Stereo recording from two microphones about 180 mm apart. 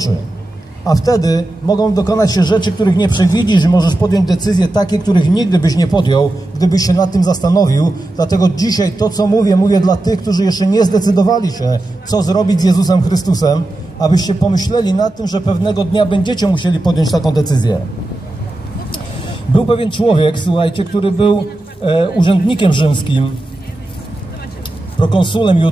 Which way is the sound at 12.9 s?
20° left (ahead or behind).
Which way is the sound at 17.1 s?
Centre (ahead or behind).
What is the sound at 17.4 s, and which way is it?
A man's voice, 25° left (ahead or behind).